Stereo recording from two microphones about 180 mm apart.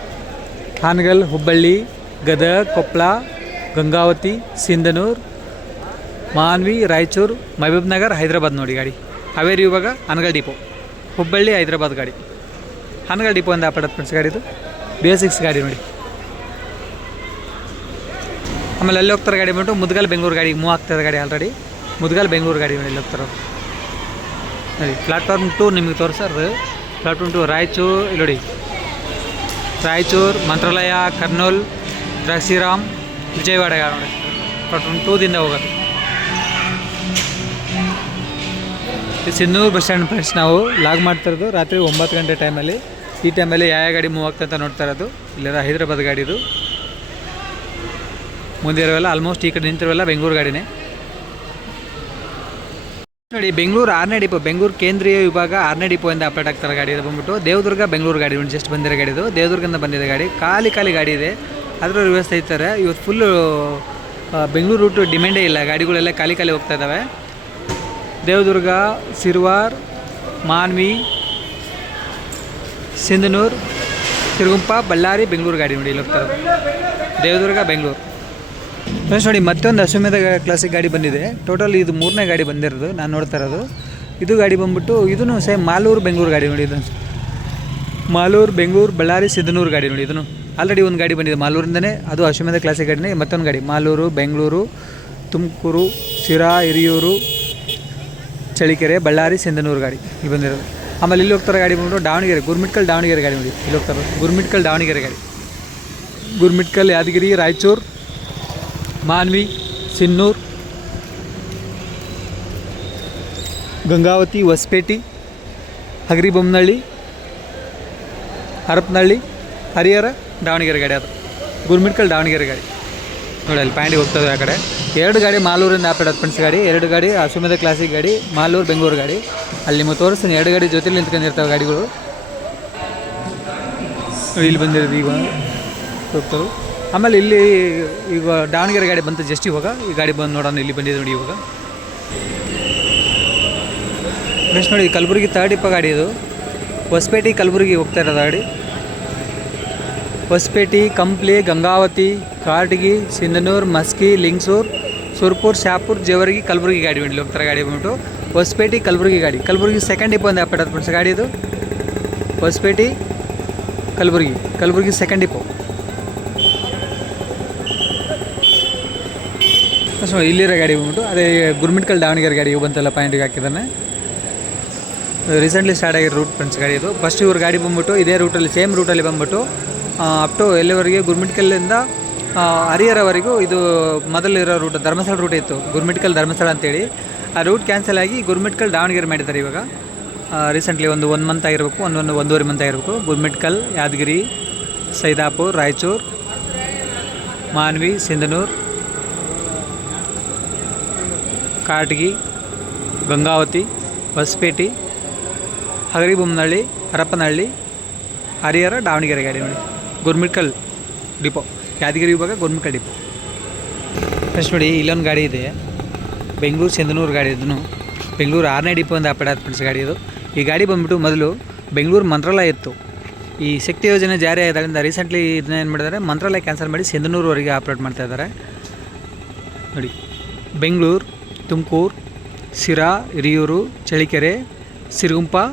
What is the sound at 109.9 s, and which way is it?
Speech, 30° left (ahead or behind).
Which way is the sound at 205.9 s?
10° left (ahead or behind).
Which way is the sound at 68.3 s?
10° left (ahead or behind).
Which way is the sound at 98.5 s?
15° left (ahead or behind).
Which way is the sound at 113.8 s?
40° left (ahead or behind).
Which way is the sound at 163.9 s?
20° left (ahead or behind).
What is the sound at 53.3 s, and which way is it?
Speech, 5° left (ahead or behind).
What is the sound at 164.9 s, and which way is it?
Speech, 20° left (ahead or behind).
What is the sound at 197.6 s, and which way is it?
Speech, 10° left (ahead or behind).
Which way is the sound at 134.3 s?
15° left (ahead or behind).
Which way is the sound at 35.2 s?
10° left (ahead or behind).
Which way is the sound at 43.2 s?
25° left (ahead or behind).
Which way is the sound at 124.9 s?
20° left (ahead or behind).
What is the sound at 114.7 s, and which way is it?
Speech, 20° left (ahead or behind).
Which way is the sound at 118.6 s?
15° left (ahead or behind).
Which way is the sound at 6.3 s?
15° left (ahead or behind).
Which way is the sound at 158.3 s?
20° left (ahead or behind).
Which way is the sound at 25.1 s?
5° left (ahead or behind).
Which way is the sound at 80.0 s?
5° right (ahead or behind).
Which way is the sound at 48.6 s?
5° left (ahead or behind).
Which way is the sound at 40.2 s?
25° left (ahead or behind).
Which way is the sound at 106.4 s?
15° left (ahead or behind).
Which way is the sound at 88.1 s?
10° left (ahead or behind).